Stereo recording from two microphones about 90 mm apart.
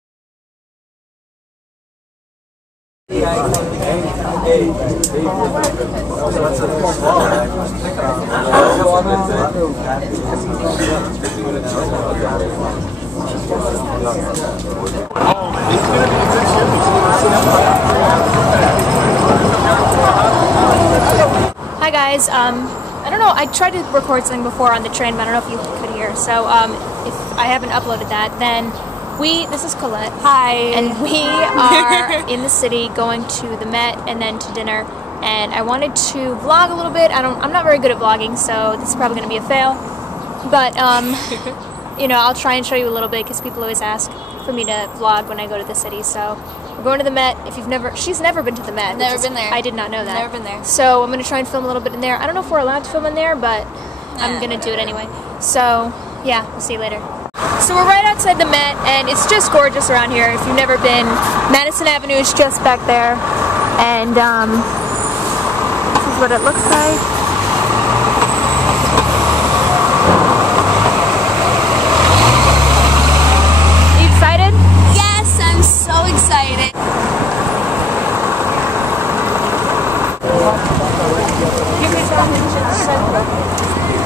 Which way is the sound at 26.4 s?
50° right (ahead or behind).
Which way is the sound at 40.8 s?
50° right (ahead or behind).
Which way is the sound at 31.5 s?
50° right (ahead or behind).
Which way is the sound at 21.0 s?
10° right (ahead or behind).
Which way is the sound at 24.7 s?
10° left (ahead or behind).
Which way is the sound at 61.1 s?
15° right (ahead or behind).